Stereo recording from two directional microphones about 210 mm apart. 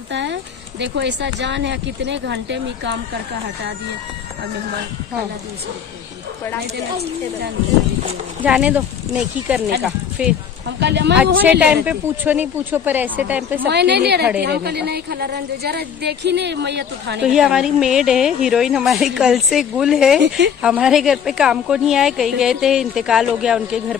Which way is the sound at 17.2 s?
5° right (ahead or behind).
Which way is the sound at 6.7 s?
50° right (ahead or behind).